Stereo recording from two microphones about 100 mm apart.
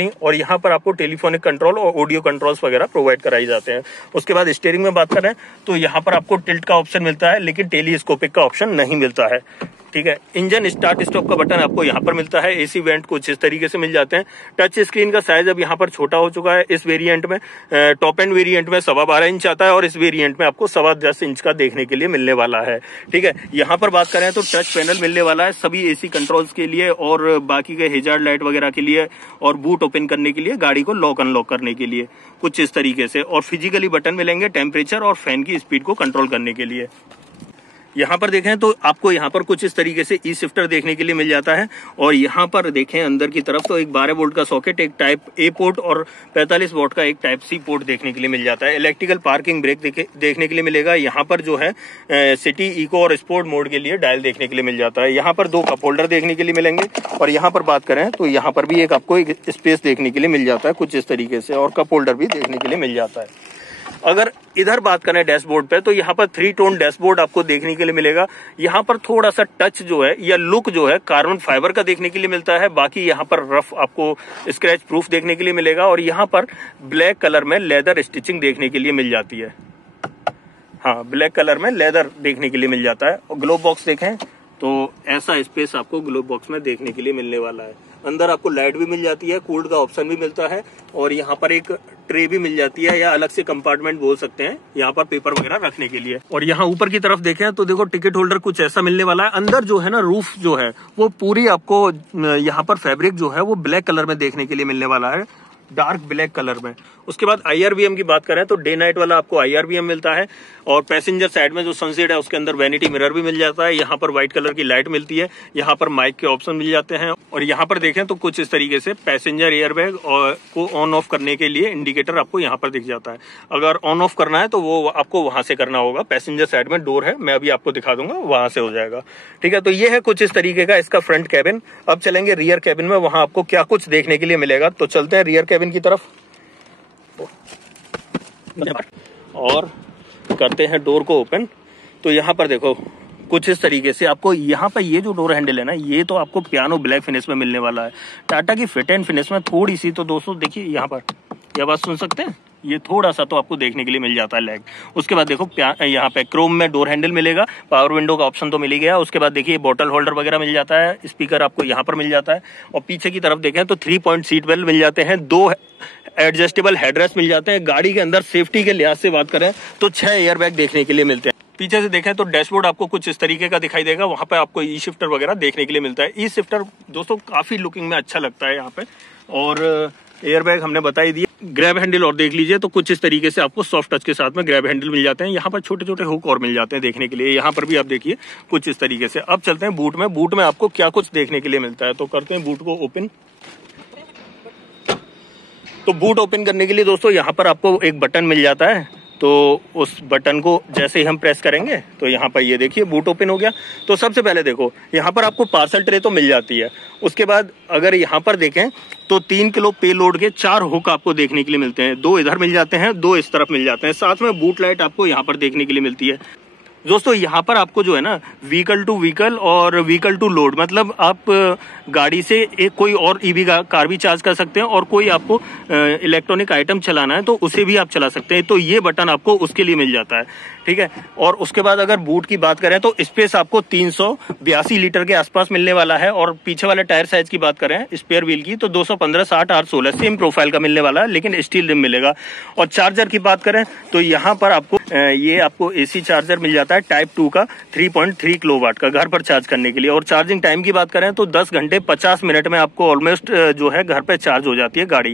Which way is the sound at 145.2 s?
45° right (ahead or behind).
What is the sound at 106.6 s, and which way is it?
A man's voice, centre (ahead or behind).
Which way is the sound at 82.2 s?
20° right (ahead or behind).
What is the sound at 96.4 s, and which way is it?
Speech, 10° right (ahead or behind).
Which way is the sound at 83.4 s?
40° right (ahead or behind).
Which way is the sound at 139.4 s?
75° right (ahead or behind).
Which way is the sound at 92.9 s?
35° left (ahead or behind).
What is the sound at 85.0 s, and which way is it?
Speech, 15° left (ahead or behind).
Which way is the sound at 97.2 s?
30° right (ahead or behind).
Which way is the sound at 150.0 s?
15° right (ahead or behind).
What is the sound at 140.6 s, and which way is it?
Speech, 55° right (ahead or behind).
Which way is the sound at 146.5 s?
30° right (ahead or behind).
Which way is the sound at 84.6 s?
10° right (ahead or behind).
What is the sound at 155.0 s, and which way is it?
Speech, 5° right (ahead or behind).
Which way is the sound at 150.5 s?
Centre (ahead or behind).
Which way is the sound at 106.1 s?
20° right (ahead or behind).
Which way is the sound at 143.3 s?
60° right (ahead or behind).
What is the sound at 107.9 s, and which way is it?
A man's voice, 20° right (ahead or behind).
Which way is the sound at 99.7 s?
45° right (ahead or behind).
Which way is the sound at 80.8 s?
15° right (ahead or behind).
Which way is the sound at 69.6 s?
15° right (ahead or behind).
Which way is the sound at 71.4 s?
5° right (ahead or behind).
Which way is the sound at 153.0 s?
Centre (ahead or behind).